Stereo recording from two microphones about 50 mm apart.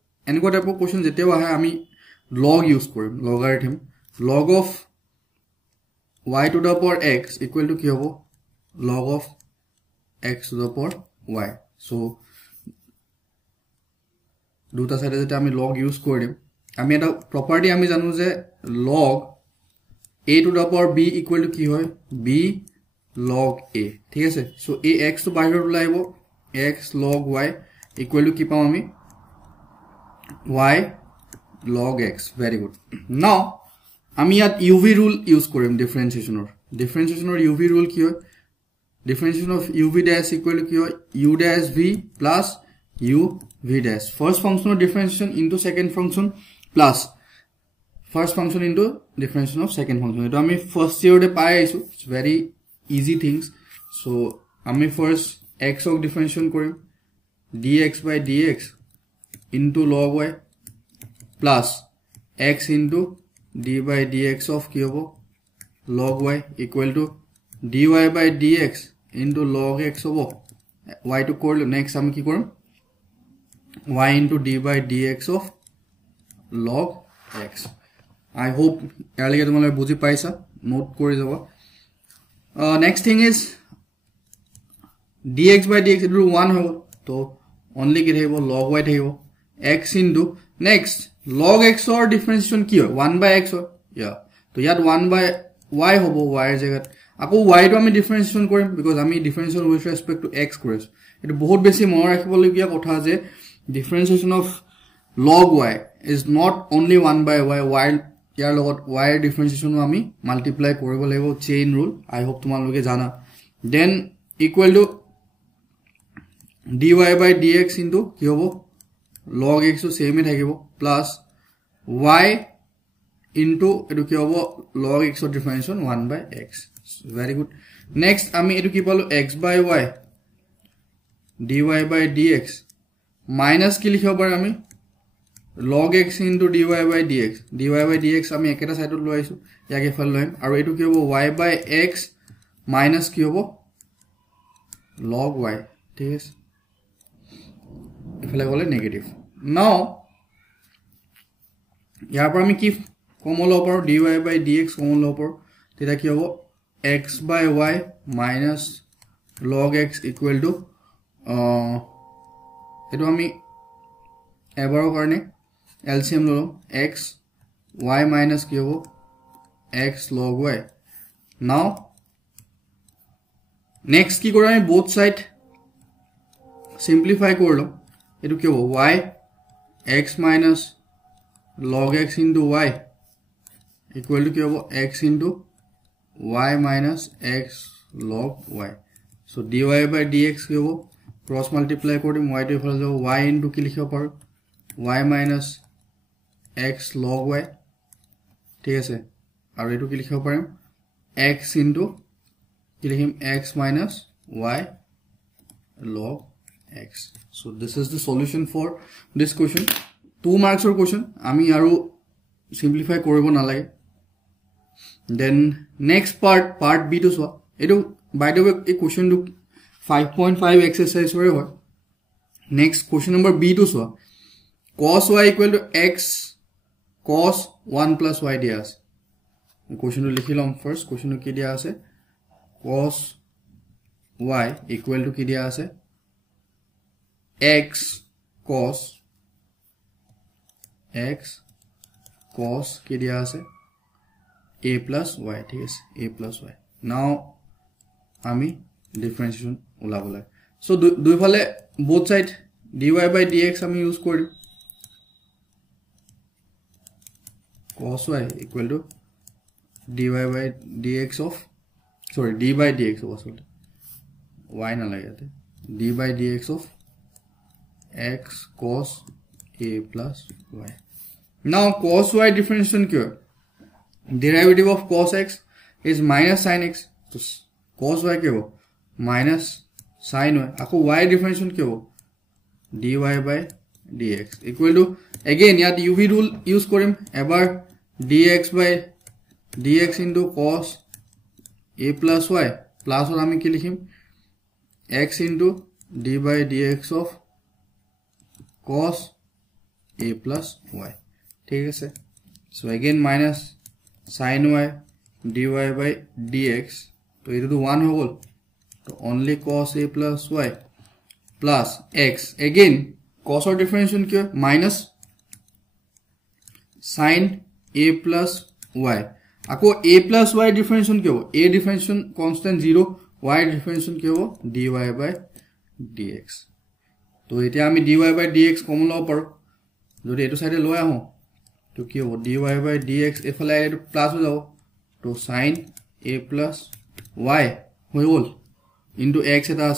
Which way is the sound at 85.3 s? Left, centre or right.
Centre.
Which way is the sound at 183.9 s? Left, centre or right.
Centre.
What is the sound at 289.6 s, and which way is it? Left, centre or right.
Speech, centre.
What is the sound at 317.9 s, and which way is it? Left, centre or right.
Speech, centre.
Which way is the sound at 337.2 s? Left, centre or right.
Centre.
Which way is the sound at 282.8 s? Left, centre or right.
Centre.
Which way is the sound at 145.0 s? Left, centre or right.
Centre.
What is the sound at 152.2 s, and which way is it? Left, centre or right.
Speech, centre.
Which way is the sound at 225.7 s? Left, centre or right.
Centre.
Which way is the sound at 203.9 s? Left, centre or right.
Centre.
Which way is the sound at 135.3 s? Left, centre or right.
Centre.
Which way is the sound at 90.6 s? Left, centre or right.
Centre.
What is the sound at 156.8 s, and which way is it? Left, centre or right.
Speech, centre.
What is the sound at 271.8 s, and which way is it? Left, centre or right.
Speech, centre.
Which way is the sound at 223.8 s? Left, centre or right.
Centre.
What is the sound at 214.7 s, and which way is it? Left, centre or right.
Speech, centre.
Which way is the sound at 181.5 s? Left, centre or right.
Centre.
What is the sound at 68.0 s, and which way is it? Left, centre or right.
Speech, centre.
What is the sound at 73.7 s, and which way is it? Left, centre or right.
Speech, centre.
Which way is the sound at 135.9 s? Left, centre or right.
Centre.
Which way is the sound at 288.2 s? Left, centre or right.
Centre.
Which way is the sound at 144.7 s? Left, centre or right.
Centre.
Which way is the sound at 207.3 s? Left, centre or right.
Centre.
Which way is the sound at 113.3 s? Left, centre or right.
Centre.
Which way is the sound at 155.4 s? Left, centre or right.
Centre.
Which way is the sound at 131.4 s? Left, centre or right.
Centre.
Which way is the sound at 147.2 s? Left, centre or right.
Centre.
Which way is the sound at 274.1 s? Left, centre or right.
Centre.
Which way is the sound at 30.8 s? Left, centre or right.
Centre.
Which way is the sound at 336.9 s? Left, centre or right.
Centre.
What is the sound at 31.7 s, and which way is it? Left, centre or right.
Speech, centre.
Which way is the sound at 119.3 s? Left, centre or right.
Centre.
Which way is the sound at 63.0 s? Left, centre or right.
Centre.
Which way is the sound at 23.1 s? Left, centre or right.
Centre.